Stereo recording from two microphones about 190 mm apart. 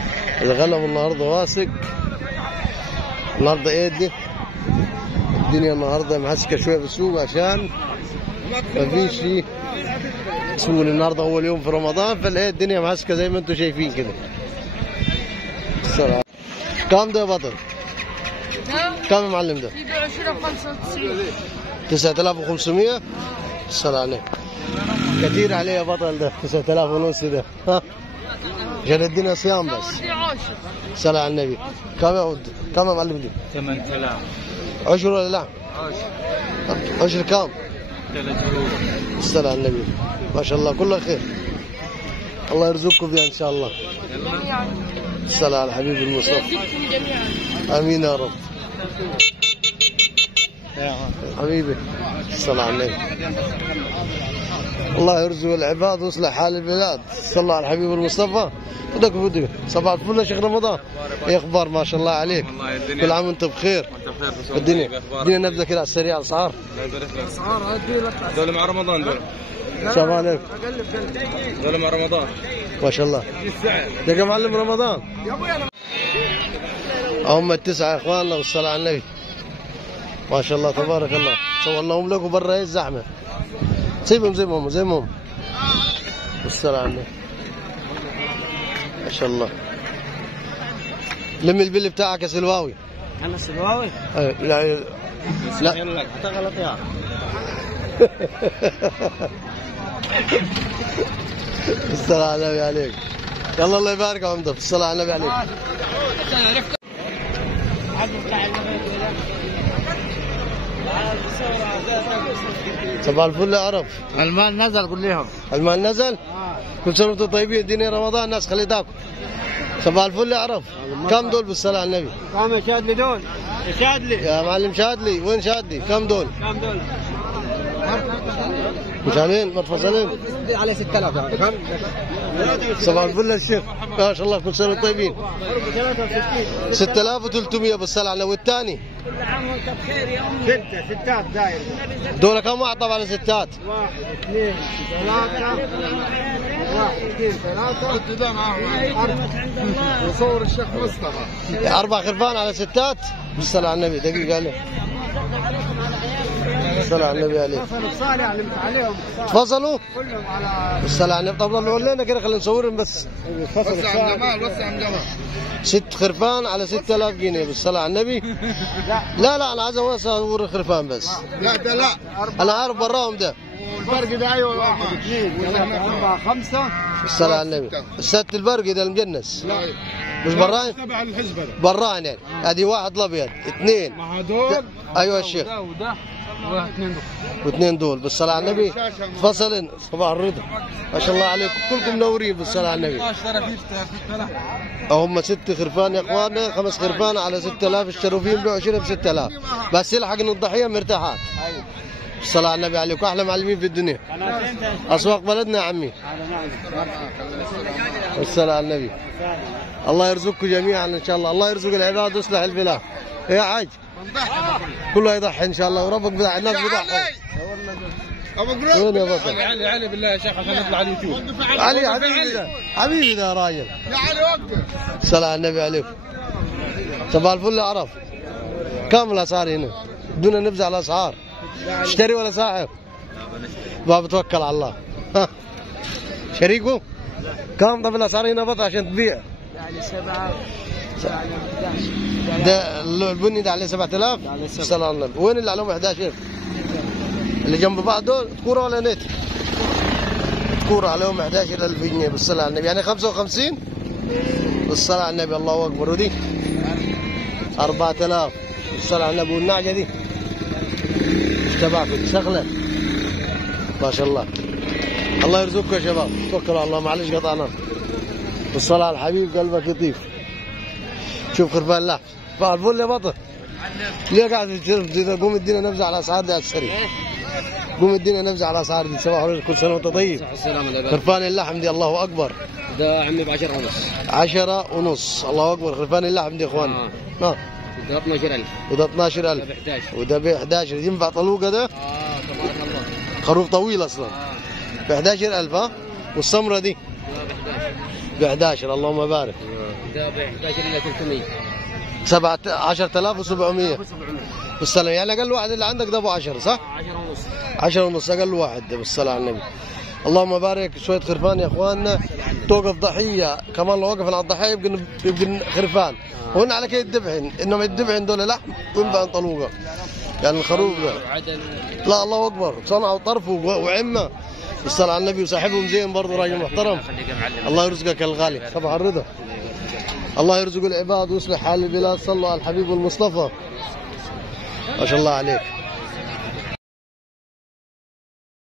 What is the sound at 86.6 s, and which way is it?
Speech, 20° right (ahead or behind).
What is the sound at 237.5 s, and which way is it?
A man's voice, 15° left (ahead or behind).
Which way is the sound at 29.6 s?
5° left (ahead or behind).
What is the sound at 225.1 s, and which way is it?
Speech, centre (ahead or behind).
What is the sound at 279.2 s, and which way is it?
A man's voice, 10° left (ahead or behind).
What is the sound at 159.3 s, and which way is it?
A man's voice, centre (ahead or behind).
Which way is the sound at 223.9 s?
60° right (ahead or behind).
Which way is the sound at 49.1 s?
60° right (ahead or behind).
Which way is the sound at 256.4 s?
60° left (ahead or behind).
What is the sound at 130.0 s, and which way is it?
Speech, 40° right (ahead or behind).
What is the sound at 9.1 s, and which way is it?
Speech, 25° left (ahead or behind).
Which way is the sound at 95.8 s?
30° left (ahead or behind).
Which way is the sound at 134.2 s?
10° right (ahead or behind).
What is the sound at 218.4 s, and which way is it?
A man's voice, 40° right (ahead or behind).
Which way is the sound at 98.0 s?
10° right (ahead or behind).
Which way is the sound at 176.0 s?
35° left (ahead or behind).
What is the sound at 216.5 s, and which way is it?
Speech, centre (ahead or behind).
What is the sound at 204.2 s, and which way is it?
A man's voice, 35° right (ahead or behind).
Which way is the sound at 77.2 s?
5° left (ahead or behind).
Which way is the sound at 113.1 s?
10° right (ahead or behind).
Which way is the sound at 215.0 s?
10° left (ahead or behind).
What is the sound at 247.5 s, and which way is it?
A man's voice, 5° left (ahead or behind).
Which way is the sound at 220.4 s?
35° right (ahead or behind).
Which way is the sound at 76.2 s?
45° right (ahead or behind).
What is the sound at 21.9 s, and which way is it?
A man's voice, centre (ahead or behind).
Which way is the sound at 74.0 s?
10° left (ahead or behind).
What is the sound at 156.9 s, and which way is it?
A man's voice, 10° right (ahead or behind).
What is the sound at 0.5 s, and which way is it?
A man's voice, 10° left (ahead or behind).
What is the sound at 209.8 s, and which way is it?
A man's voice, 5° left (ahead or behind).